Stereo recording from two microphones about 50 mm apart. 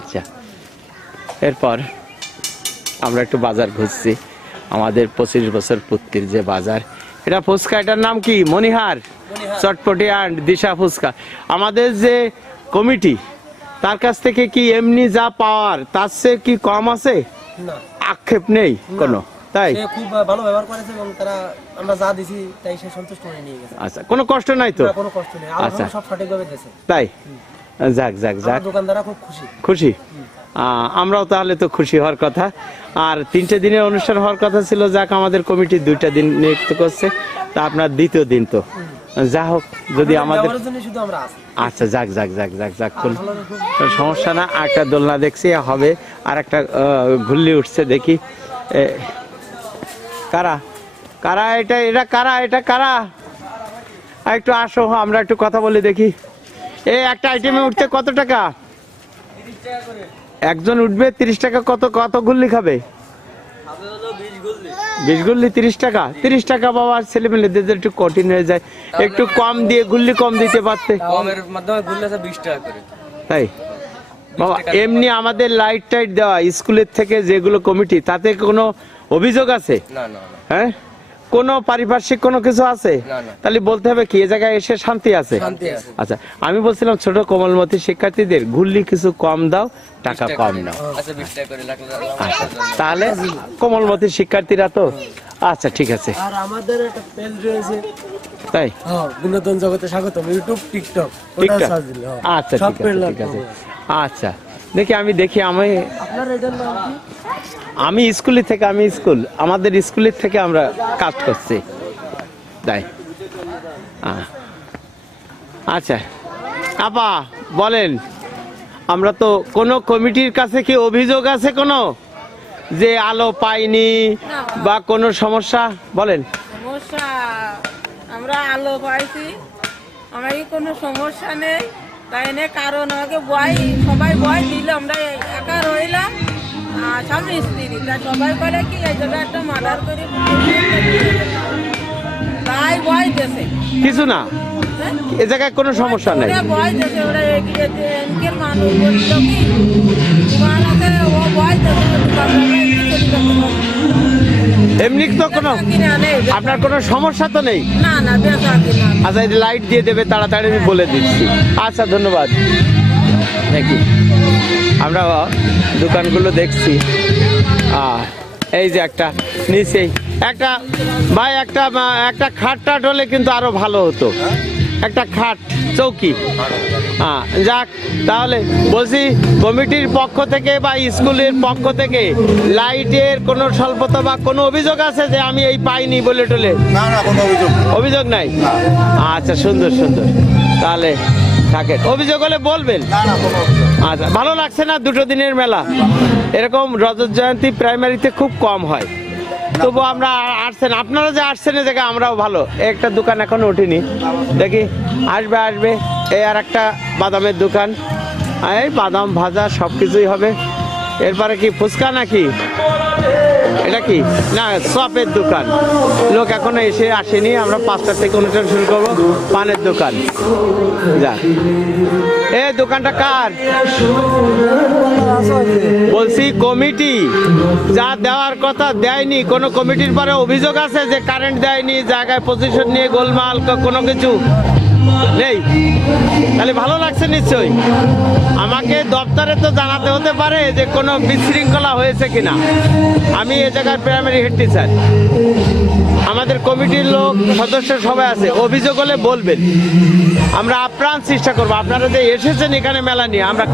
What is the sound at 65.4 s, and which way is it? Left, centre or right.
Speech, centre.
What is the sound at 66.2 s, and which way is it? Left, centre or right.
Speech, centre.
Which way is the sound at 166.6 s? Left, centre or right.
Centre.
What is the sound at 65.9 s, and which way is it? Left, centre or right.
Speech, right.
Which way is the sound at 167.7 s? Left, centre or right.
Right.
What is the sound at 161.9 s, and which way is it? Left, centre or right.
Music, centre.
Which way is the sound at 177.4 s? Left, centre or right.
Centre.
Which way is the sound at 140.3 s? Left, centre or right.
Left.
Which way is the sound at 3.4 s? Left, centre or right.
Right.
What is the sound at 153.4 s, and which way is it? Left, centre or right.
Music, left.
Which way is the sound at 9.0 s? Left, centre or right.
Centre.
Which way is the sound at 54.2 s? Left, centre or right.
Right.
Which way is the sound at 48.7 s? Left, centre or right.
Centre.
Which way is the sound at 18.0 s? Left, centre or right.
Right.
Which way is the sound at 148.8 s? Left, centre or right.
Centre.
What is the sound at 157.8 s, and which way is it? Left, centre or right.
Speech, centre.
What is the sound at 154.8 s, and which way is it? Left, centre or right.
Speech, centre.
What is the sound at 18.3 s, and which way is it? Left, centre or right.
Speech, centre.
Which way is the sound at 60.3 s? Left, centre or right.
Centre.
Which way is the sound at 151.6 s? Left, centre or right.
Centre.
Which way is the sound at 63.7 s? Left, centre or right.
Centre.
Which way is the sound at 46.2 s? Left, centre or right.
Right.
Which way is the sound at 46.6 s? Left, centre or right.
Centre.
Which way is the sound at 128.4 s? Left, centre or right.
Centre.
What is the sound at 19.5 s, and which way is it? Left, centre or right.
Speech, centre.